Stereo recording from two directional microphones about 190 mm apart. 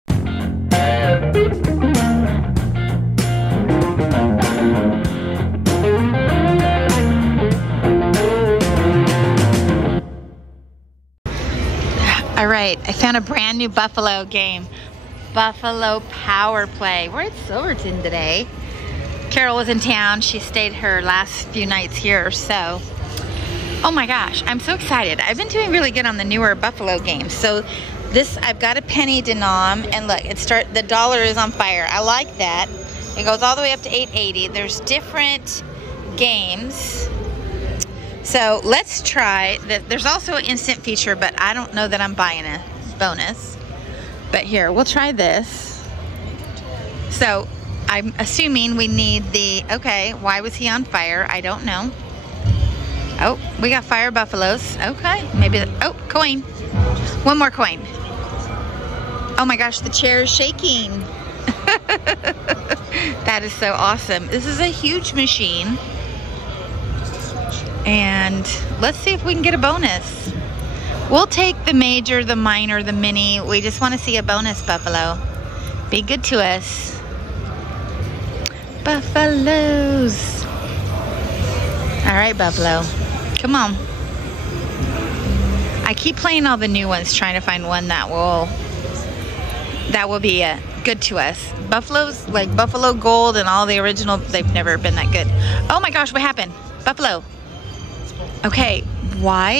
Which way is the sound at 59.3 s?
10° left (ahead or behind).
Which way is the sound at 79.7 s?
10° left (ahead or behind).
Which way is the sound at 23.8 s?
5° left (ahead or behind).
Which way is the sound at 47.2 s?
5° left (ahead or behind).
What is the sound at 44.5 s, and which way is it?
Speech, 45° left (ahead or behind).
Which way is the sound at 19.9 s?
5° left (ahead or behind).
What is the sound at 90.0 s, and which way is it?
Speech, 5° left (ahead or behind).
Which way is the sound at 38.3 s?
15° left (ahead or behind).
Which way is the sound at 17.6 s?
15° left (ahead or behind).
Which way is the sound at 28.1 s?
25° left (ahead or behind).